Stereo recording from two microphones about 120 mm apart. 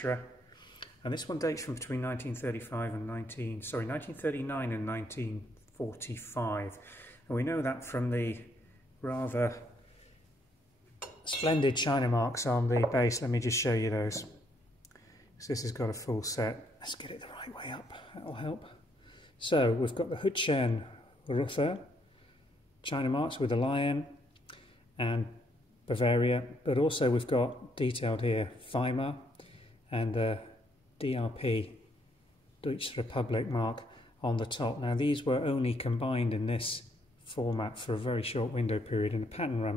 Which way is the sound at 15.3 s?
30° left (ahead or behind).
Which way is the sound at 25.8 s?
45° left (ahead or behind).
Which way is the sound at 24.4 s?
45° left (ahead or behind).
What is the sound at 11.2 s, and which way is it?
Speech, 40° left (ahead or behind).